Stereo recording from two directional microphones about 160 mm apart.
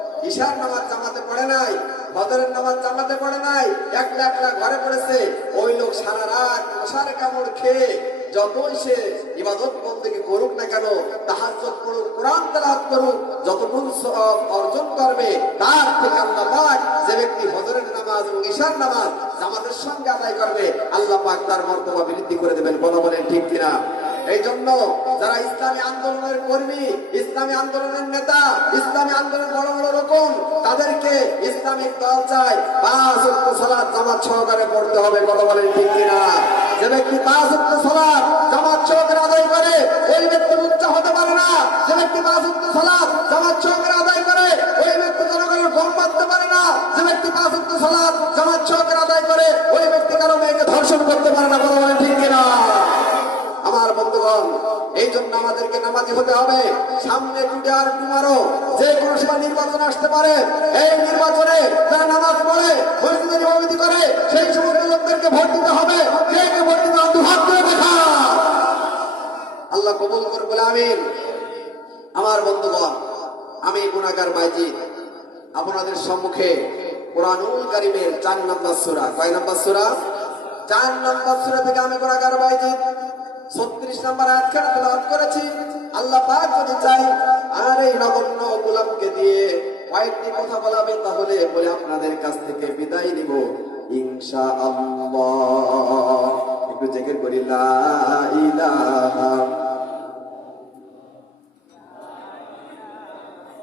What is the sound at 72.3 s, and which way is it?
Speech, 25° left (ahead or behind).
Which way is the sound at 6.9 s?
25° left (ahead or behind).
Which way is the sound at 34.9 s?
25° left (ahead or behind).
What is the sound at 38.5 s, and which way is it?
Music, 25° left (ahead or behind).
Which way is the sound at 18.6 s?
25° left (ahead or behind).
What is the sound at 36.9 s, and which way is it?
A man's voice, 25° left (ahead or behind).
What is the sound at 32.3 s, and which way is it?
A man's voice, 25° left (ahead or behind).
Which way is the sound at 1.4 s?
25° left (ahead or behind).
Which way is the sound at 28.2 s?
25° left (ahead or behind).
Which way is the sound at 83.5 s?
25° left (ahead or behind).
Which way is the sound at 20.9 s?
25° left (ahead or behind).